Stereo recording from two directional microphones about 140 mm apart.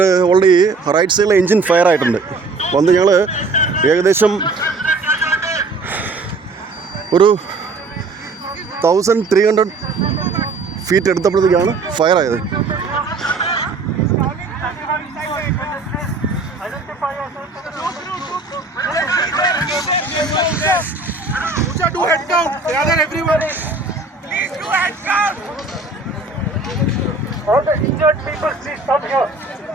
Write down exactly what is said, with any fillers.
Already right സൈഡിലെ engine fire ആയിട്ടുണ്ട്. വന്ന് ഞങ്ങൾ ഏകദേശം ഒരു thousand three hundred feet എടുത്തപ്പോഴത്തേക്കാണ് fire ആയത്. Do head count. Gather everyone. Please do head count. All the injured people, please come here.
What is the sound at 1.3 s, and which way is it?
Speech, 15° right (ahead or behind).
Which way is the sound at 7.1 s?
35° right (ahead or behind).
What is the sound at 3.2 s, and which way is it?
Speech, 60° left (ahead or behind).